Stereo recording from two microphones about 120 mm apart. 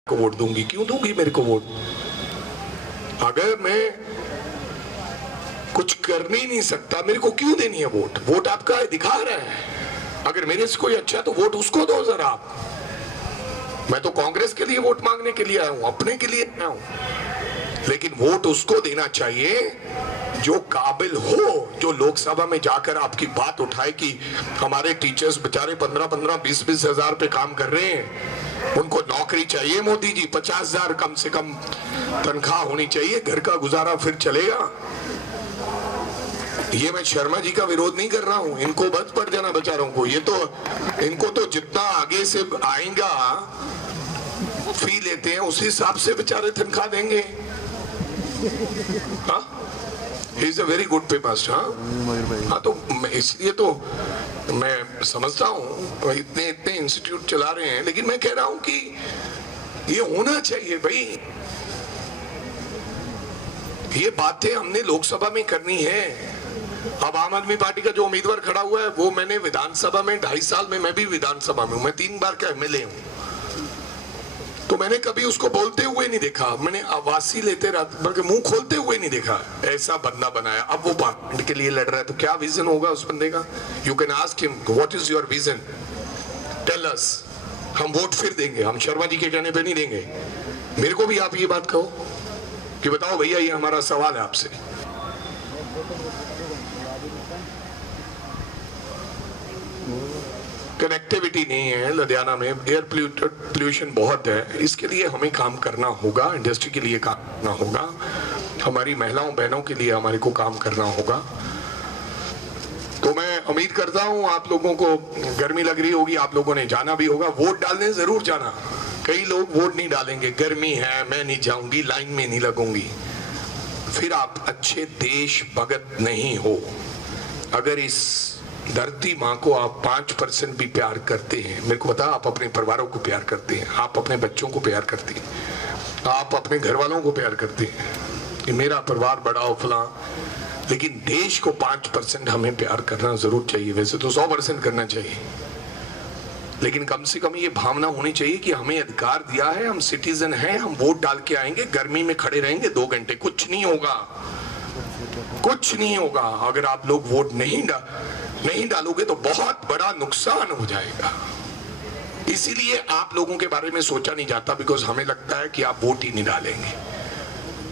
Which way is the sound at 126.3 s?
50° right (ahead or behind).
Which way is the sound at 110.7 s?
60° right (ahead or behind).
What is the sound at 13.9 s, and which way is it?
A man's voice, 25° right (ahead or behind).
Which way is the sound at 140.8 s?
25° right (ahead or behind).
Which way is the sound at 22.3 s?
50° right (ahead or behind).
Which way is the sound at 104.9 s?
25° right (ahead or behind).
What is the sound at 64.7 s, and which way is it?
A man's voice, 25° right (ahead or behind).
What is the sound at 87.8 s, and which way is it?
A man's voice, 25° right (ahead or behind).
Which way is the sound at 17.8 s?
25° right (ahead or behind).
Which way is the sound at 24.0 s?
25° right (ahead or behind).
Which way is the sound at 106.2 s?
30° right (ahead or behind).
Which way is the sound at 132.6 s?
40° right (ahead or behind).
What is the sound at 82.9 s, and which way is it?
A man's voice, 25° right (ahead or behind).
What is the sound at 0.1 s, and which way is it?
Speech, 55° right (ahead or behind).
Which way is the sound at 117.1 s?
50° right (ahead or behind).